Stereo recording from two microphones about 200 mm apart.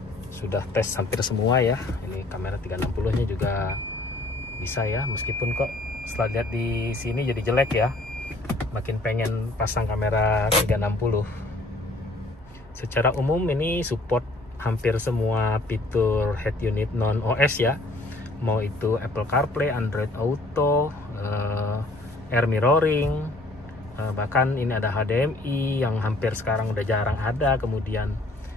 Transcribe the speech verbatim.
Sudah tes hampir semua ya. Ini kamera tiga enam puluh nya juga bisa ya, meskipun kok setelah lihat di sini jadi jelek ya. Makin pengen pasang kamera tiga enam puluh. Secara umum ini support hampir semua fitur head unit non O S ya. Mau itu Apple CarPlay, Android Auto, uh, air mirroring, uh, bahkan ini ada H D M I yang hampir sekarang udah jarang ada. Kemudian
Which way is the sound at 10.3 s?
10° left (ahead or behind).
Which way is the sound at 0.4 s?
10° left (ahead or behind).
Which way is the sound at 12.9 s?
10° left (ahead or behind).